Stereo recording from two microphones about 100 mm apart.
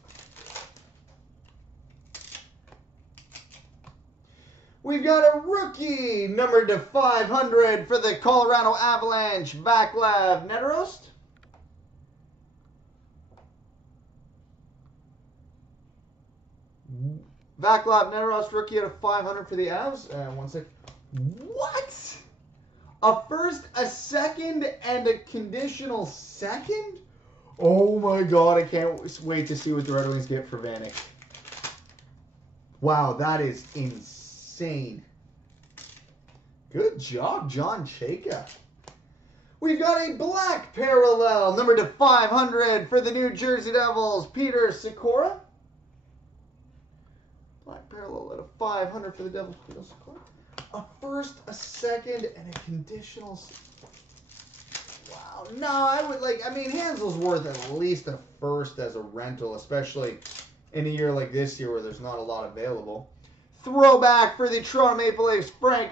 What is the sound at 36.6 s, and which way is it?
Speech, 30° left (ahead or behind).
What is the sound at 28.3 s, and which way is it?
Speech, 40° left (ahead or behind).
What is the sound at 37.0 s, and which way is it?
Speech, 40° left (ahead or behind).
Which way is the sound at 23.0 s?
50° left (ahead or behind).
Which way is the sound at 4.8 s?
35° left (ahead or behind).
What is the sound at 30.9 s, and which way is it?
Typewriter, 25° left (ahead or behind).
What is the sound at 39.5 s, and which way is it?
Speech, 30° left (ahead or behind).